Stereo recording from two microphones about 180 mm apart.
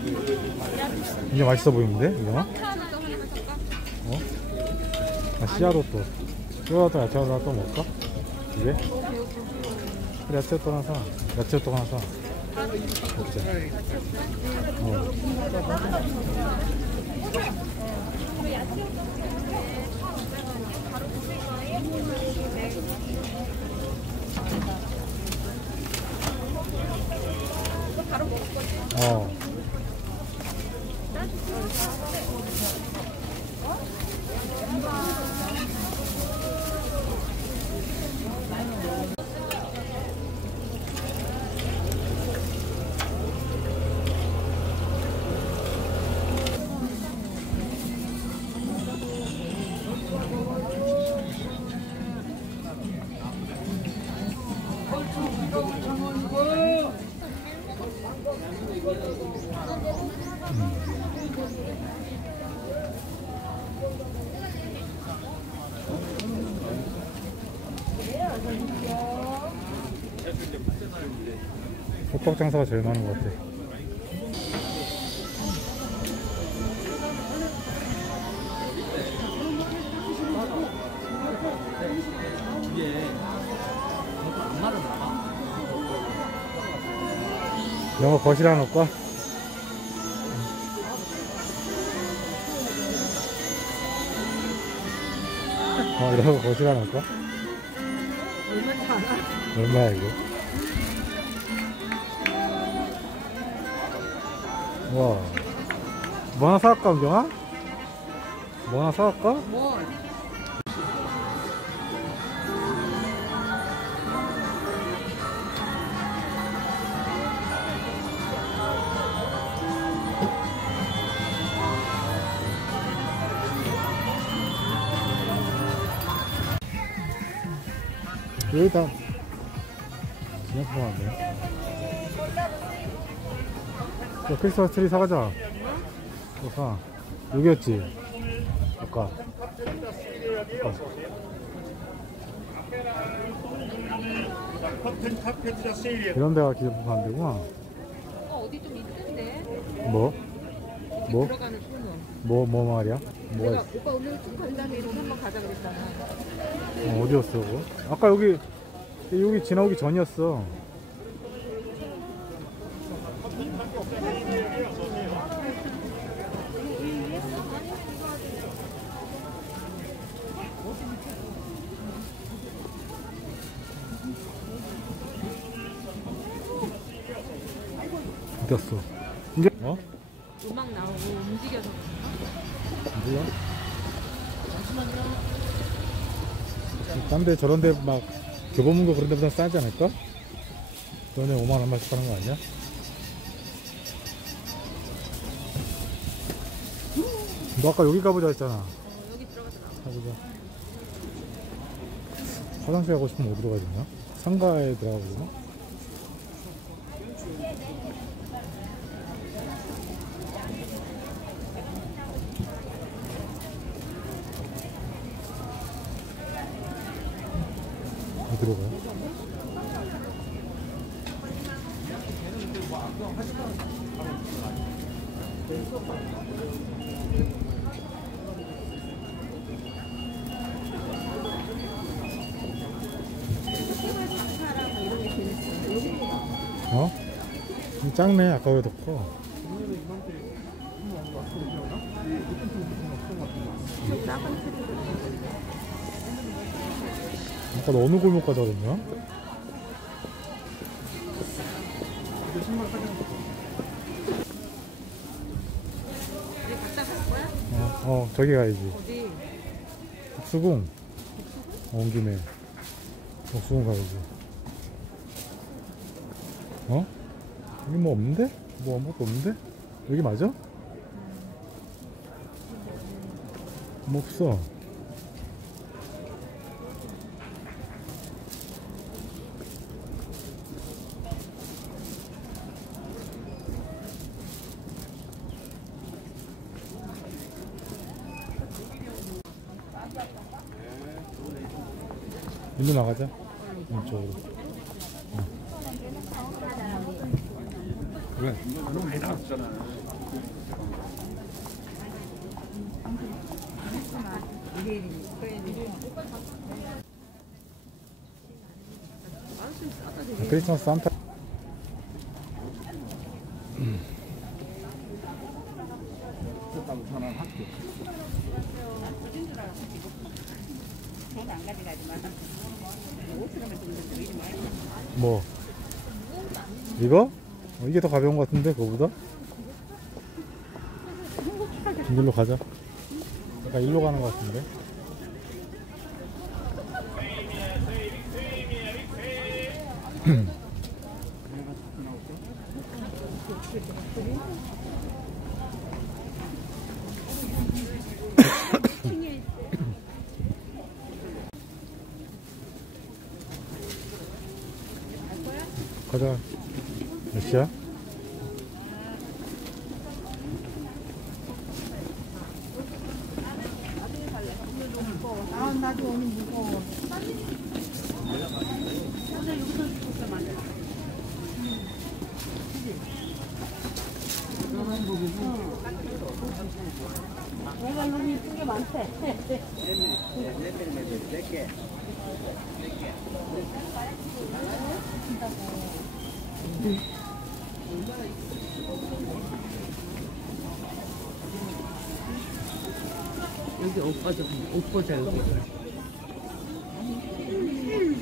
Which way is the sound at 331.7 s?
50° left (ahead or behind).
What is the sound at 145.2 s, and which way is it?
Speech, 60° left (ahead or behind).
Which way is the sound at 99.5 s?
Centre (ahead or behind).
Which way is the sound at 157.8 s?
Centre (ahead or behind).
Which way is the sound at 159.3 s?
10° left (ahead or behind).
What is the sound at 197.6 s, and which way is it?
Speech, 25° right (ahead or behind).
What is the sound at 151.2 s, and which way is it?
Speech, 65° left (ahead or behind).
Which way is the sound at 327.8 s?
5° right (ahead or behind).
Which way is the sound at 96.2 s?
15° right (ahead or behind).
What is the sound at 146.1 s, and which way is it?
Speech, 20° left (ahead or behind).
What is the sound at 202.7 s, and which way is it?
A man's voice, 30° right (ahead or behind).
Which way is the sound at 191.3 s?
40° right (ahead or behind).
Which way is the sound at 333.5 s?
30° right (ahead or behind).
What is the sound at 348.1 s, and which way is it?
Cough, 10° right (ahead or behind).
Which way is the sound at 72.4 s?
5° right (ahead or behind).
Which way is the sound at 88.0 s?
15° right (ahead or behind).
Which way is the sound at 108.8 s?
10° right (ahead or behind).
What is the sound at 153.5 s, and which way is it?
Speech, 60° left (ahead or behind).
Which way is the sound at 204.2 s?
35° right (ahead or behind).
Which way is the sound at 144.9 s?
60° left (ahead or behind).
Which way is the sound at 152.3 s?
15° left (ahead or behind).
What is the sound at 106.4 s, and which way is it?
Speech, centre (ahead or behind).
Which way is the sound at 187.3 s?
35° right (ahead or behind).